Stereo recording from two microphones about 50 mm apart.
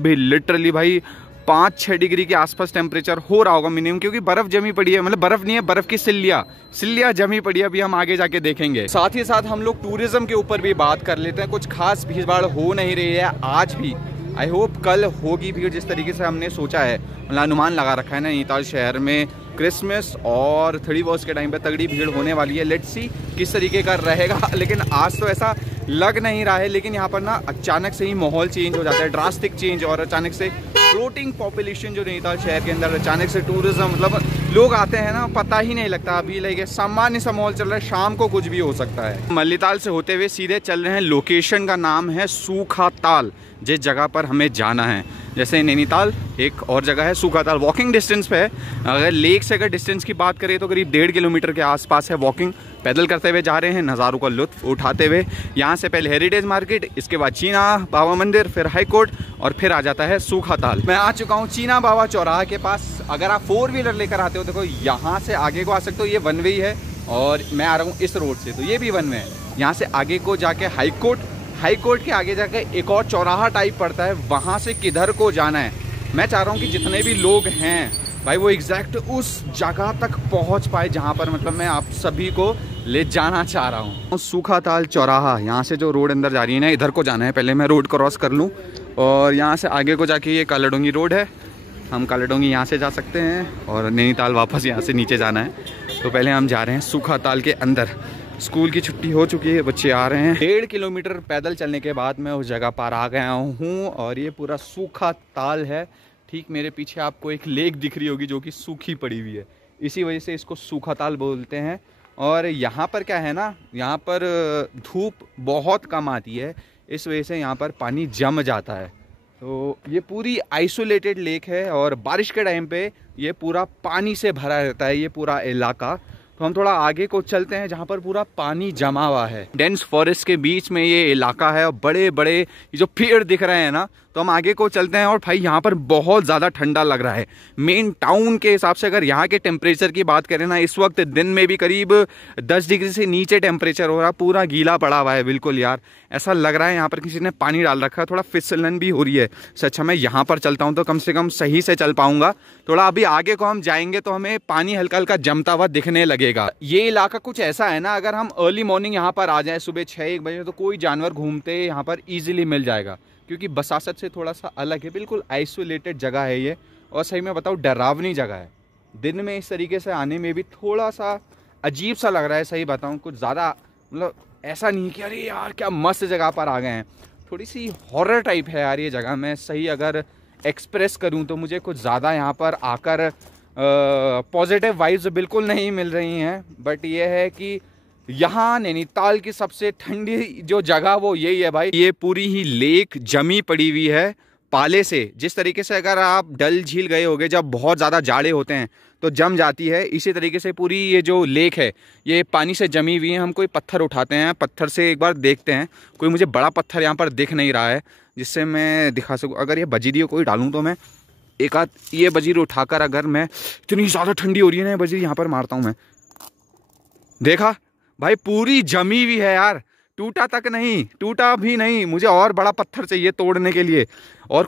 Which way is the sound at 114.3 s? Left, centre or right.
Centre.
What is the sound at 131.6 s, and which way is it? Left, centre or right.
Speech, right.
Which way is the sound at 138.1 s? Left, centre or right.
Right.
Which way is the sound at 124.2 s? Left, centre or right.
Centre.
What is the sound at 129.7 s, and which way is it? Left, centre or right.
Speech, right.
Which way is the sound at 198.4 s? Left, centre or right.
Right.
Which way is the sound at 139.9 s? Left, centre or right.
Right.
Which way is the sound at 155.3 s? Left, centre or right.
Left.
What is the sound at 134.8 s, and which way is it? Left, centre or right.
Speech, right.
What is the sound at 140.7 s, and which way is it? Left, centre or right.
Speech, right.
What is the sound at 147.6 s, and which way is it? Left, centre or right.
Speech, centre.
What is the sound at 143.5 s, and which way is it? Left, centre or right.
Speech, right.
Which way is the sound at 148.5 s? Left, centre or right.
Right.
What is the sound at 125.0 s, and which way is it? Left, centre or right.
Speech, centre.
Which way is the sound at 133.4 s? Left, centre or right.
Right.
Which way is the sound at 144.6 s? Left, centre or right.
Right.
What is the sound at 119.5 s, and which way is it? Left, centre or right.
Speech, centre.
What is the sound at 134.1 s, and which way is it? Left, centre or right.
Speech, right.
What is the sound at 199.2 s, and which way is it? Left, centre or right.
Speech, right.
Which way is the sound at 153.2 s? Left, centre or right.
Right.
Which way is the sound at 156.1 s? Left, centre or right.
Left.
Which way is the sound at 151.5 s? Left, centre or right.
Right.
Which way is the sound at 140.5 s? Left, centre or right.
Right.